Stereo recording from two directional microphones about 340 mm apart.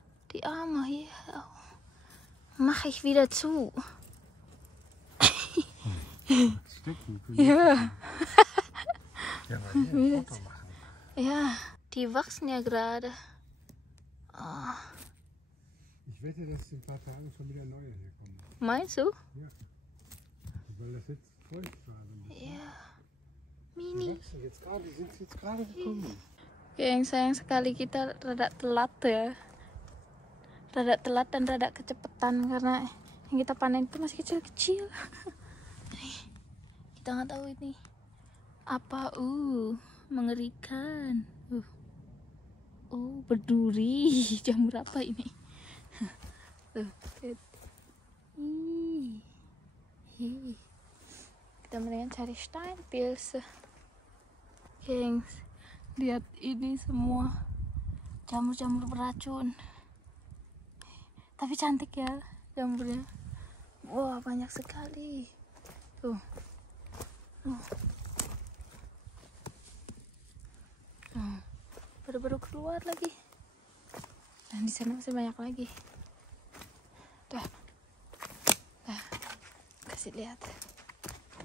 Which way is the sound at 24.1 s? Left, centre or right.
Right.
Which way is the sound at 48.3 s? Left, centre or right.
Centre.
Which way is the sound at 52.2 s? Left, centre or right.
Centre.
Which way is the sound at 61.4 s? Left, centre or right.
Centre.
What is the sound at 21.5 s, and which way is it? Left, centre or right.
Speech, centre.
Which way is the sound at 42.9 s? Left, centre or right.
Centre.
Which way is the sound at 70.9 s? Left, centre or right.
Centre.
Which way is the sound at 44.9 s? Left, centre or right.
Centre.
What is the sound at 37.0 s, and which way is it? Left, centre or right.
A woman's voice, centre.